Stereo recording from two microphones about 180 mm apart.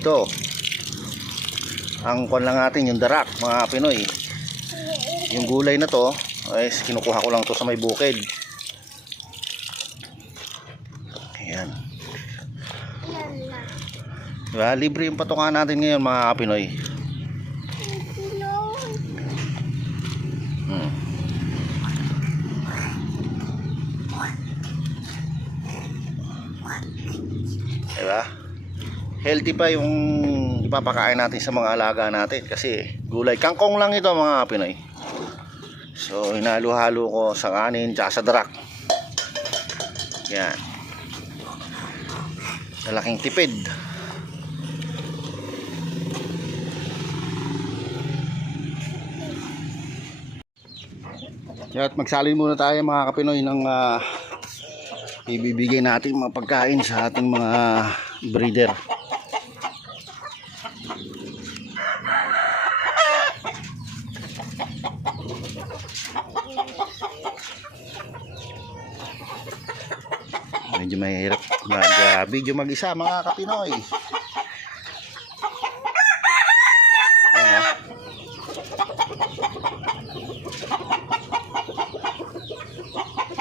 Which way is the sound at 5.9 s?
10° left (ahead or behind).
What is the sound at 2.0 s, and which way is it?
Speech, 15° left (ahead or behind).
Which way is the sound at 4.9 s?
10° left (ahead or behind).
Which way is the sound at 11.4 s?
15° left (ahead or behind).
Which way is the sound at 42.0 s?
15° left (ahead or behind).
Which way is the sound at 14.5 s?
10° left (ahead or behind).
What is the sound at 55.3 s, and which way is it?
Speech, 30° left (ahead or behind).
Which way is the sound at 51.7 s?
5° left (ahead or behind).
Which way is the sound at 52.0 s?
20° left (ahead or behind).